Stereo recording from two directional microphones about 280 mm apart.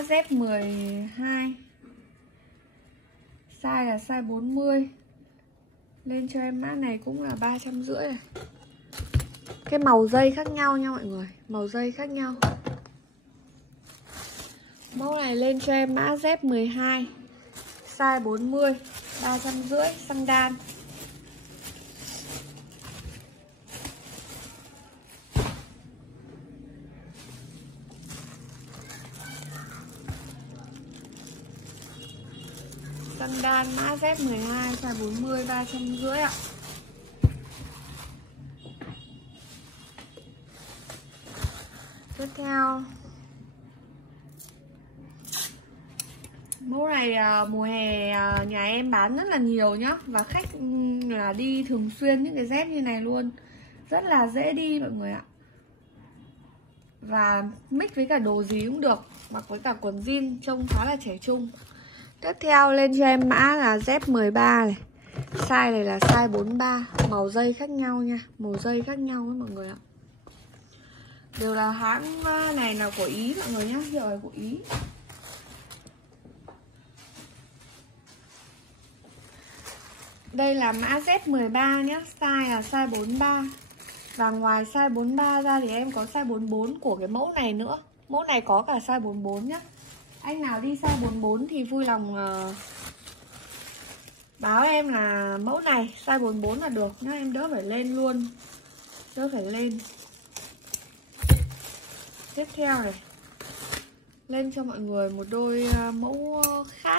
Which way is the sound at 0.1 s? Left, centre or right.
Right.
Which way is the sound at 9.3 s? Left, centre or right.
Centre.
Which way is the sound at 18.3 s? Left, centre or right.
Right.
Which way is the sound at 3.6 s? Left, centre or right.
Right.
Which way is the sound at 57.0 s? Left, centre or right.
Right.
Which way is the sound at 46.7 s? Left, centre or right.
Right.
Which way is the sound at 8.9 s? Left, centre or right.
Centre.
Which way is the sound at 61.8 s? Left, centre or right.
Centre.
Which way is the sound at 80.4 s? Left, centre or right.
Right.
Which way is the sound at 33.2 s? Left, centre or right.
Right.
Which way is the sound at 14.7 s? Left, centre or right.
Right.